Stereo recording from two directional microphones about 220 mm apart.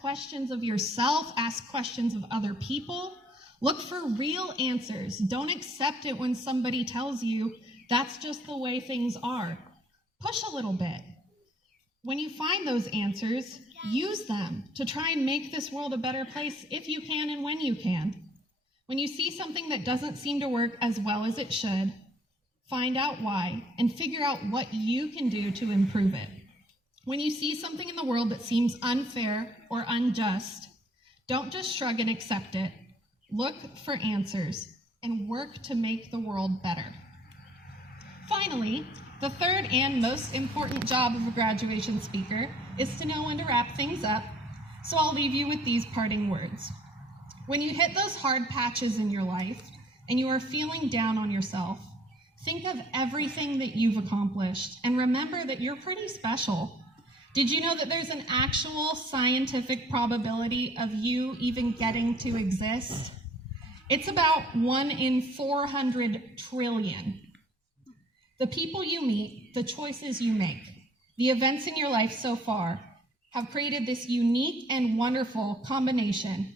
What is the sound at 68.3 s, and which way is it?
A woman's voice, 25° right (ahead or behind).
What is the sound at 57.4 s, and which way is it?
A woman's voice, 20° right (ahead or behind).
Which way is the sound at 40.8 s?
25° right (ahead or behind).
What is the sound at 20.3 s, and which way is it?
A woman's voice, 20° right (ahead or behind).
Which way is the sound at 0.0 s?
20° right (ahead or behind).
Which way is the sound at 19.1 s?
25° right (ahead or behind).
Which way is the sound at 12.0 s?
20° right (ahead or behind).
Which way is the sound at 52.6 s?
20° right (ahead or behind).